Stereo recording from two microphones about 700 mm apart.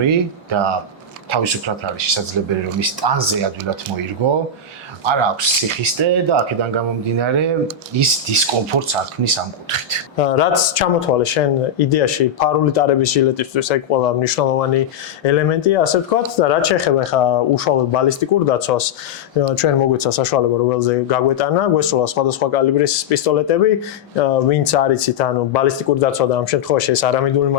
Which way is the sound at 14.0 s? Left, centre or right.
Left.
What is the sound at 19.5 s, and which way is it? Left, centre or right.
Speech, left.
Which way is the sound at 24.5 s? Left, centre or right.
Left.